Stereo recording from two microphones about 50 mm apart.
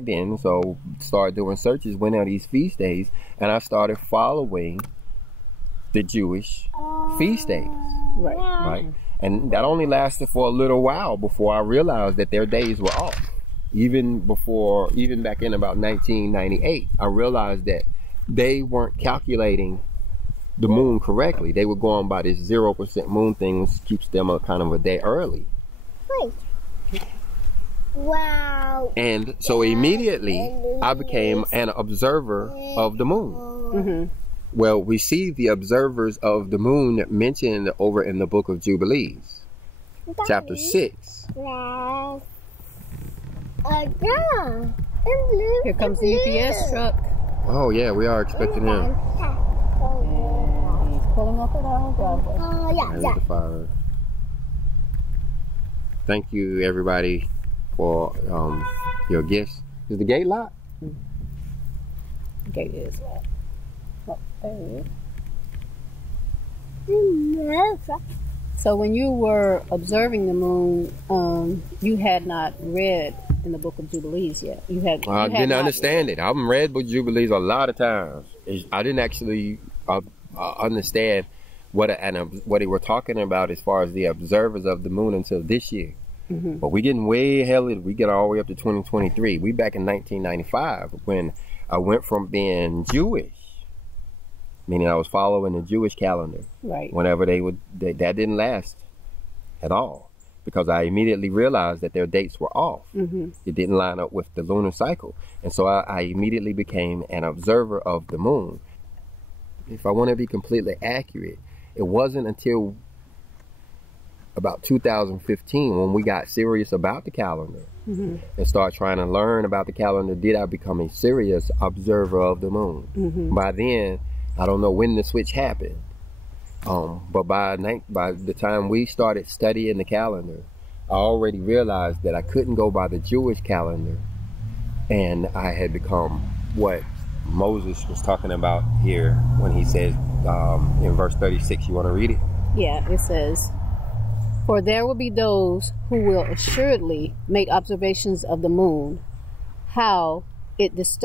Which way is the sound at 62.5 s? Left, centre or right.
Left.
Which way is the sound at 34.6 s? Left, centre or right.
Centre.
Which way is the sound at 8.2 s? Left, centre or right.
Left.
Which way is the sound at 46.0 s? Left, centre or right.
Left.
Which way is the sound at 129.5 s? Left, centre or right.
Right.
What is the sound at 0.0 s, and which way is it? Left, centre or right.
Speech, right.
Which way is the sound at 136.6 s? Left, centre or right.
Centre.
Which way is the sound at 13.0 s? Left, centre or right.
Right.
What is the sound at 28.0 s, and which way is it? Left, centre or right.
Speech, left.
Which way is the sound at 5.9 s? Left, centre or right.
Right.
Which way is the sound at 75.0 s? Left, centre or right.
Right.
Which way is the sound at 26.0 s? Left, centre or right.
Left.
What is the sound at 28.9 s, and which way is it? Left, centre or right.
Speech, right.